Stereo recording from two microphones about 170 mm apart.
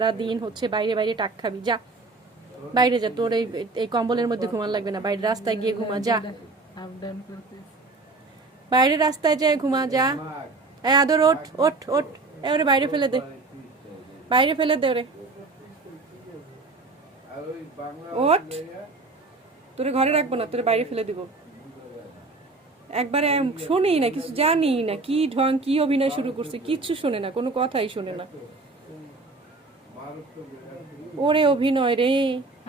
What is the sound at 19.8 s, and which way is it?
A woman's voice, 35° right (ahead or behind).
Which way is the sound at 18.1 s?
35° right (ahead or behind).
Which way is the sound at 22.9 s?
35° right (ahead or behind).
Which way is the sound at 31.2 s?
30° right (ahead or behind).